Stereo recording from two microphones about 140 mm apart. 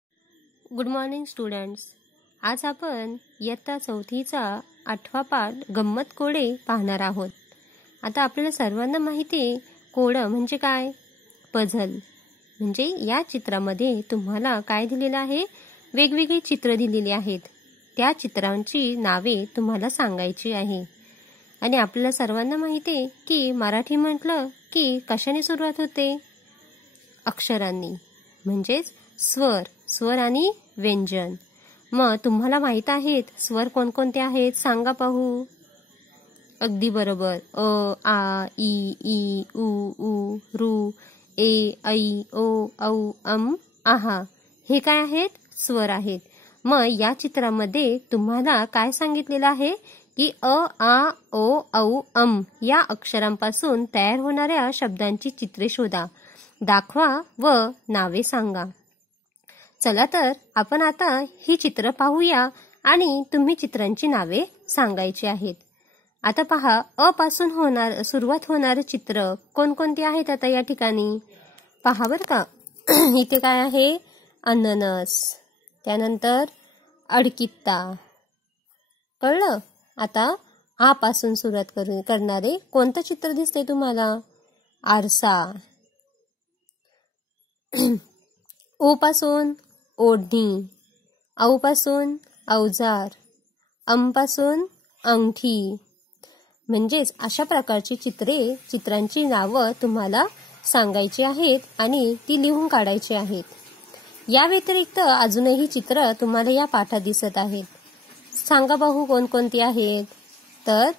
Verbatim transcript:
Good morning students. आज आपण इयत्ता चौथीचा आठवा पाठ गंमत कोडे पाहणार आहोत. आता आपल्याला सर्वांना माहिती आहे कोडं म्हणजे काय? पझल. म्हणजे या चित्रामध्ये तुम्हाला काय दिलेलं आहे? वेगवेगळी चित्र दिलेली आहेत. त्या चित्रांची नावे तुम्हाला सांगायची आहे. आणि आपल्याला सर्वांना माहिती आहे की मराठी म्हटलं की कशाने सुरुवात होते? अक्षरांनी, म्हणजेच स्वर स्वर आणि व्यंजन. मग तुम्हाला माहित आहेत स्वर कोणकोणते आहेत? सांगा पाहू. अगदी बरोबर. अ, आ, इ, ई, उ, ऊ, रू, ए, ऐ, ओ, औ, अम, आहा. हे काय आहेत? स्वर आहेत. मग या चित्रामध्ये तुम्हाला काय सांगितलेलं आहे की अ, आ, ओ, औ, अम या अक्षरांपासून तयार होणाऱ्या शब्दांची चित्रे शोधा, दाखवा व नावे सांगा. चला तर आपण आता ही चित्र पाहूया आणि तुम्ही चित्रांची नावे सांगायची आहेत. आता पहा, अ पासून होणार सुरुवात होणारे चित्र कोणकोणती आहेत? आता या ठिकाणी पहा बर का. इथे काय आहे? अननस, त्यानंतर अडकित्ता. कळलं? आता आ पासून सुरुवात करू करणारे कोणतं चित्र दिसते तुम्हाला? आरसा. ओ पासून ओढणी, औ पासून अवजार, अम पासून अंगठी. म्हणजेच अशा प्रकारची चित्रे चित्रांची नावं तुम्हाला सांगायची आहेत आणि ती लिहून काढायची आहेत. या व्यतिरिक्त अजूनही चित्र तुम्हाला या पाठात दिसत आहेत. सांगा बघू कोणकोणती आहेत? तर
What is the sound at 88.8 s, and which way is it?
A woman's voice, 30° left (ahead or behind).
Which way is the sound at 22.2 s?
20° left (ahead or behind).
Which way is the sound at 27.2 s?
15° left (ahead or behind).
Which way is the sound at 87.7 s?
25° left (ahead or behind).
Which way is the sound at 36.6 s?
20° left (ahead or behind).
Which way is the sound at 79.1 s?
30° left (ahead or behind).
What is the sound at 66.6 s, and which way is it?
A woman's voice, 20° left (ahead or behind).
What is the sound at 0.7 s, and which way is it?
A woman's voice, 15° left (ahead or behind).